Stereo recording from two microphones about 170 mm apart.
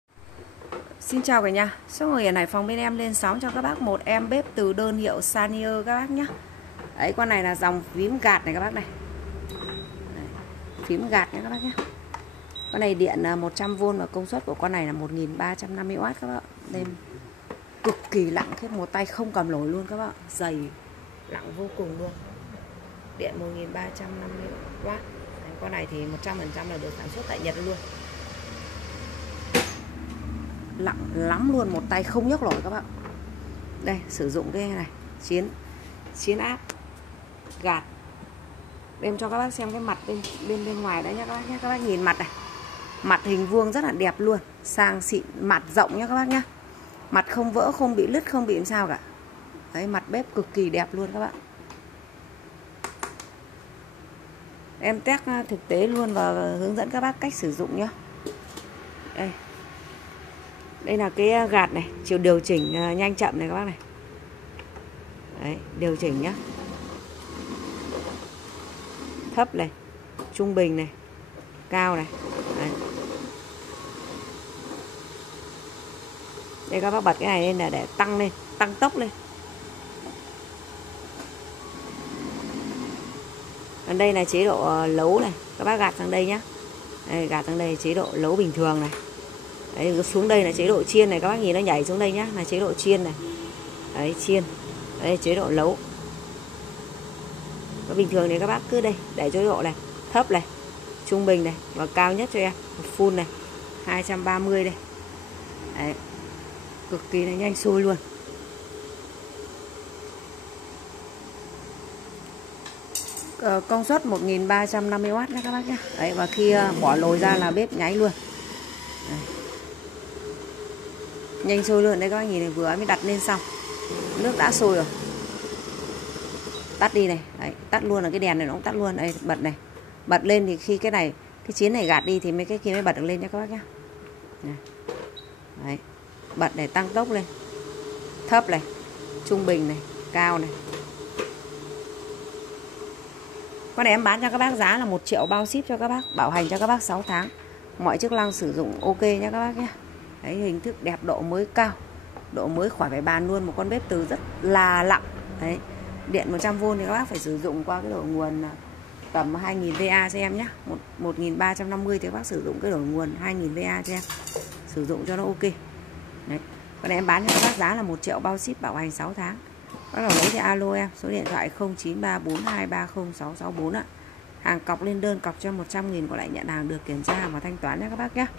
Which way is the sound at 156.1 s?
20° left (ahead or behind).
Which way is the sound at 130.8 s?
20° left (ahead or behind).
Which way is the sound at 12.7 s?
30° left (ahead or behind).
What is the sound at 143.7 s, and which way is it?
Speech, 15° left (ahead or behind).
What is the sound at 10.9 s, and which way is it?
A woman's voice, 30° left (ahead or behind).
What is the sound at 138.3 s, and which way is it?
Speech, 15° left (ahead or behind).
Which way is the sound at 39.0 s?
15° left (ahead or behind).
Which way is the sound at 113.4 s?
30° left (ahead or behind).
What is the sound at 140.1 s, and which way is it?
Speech, 20° left (ahead or behind).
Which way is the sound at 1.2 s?
50° left (ahead or behind).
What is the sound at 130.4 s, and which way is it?
Speech, 5° left (ahead or behind).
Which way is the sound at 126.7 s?
20° left (ahead or behind).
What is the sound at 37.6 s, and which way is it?
Speech, 25° left (ahead or behind).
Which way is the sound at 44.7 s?
20° left (ahead or behind).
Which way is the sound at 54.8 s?
25° left (ahead or behind).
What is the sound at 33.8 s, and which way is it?
Speech, 15° left (ahead or behind).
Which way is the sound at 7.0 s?
25° left (ahead or behind).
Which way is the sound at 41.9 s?
10° left (ahead or behind).